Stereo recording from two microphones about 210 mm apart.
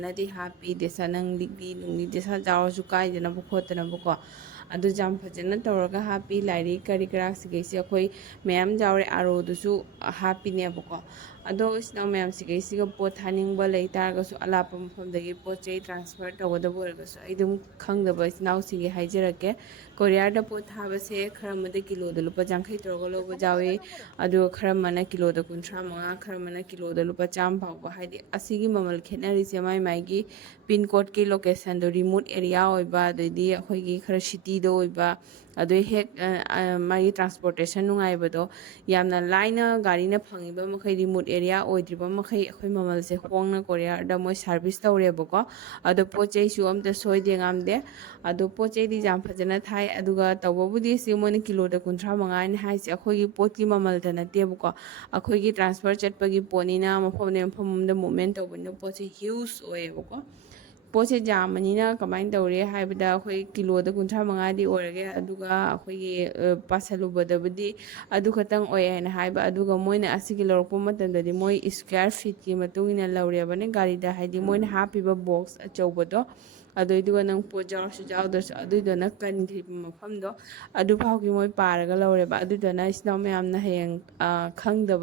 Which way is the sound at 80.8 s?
50° right (ahead or behind).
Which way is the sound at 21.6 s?
50° right (ahead or behind).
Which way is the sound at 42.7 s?
45° right (ahead or behind).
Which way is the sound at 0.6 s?
50° right (ahead or behind).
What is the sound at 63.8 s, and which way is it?
Speech, 45° right (ahead or behind).